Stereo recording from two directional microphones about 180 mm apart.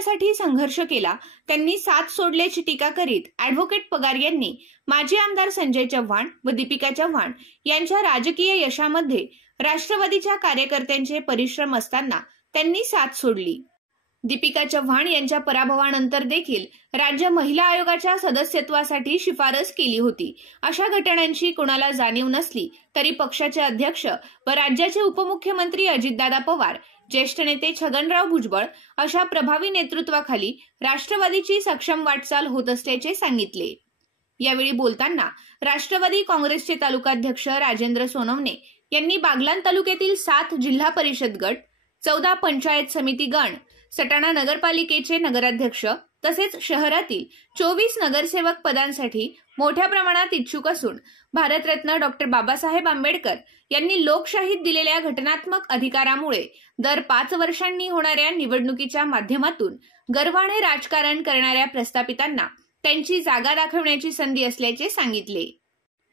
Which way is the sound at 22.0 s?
35° right (ahead or behind).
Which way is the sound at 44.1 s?
25° right (ahead or behind).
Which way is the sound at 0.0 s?
35° right (ahead or behind).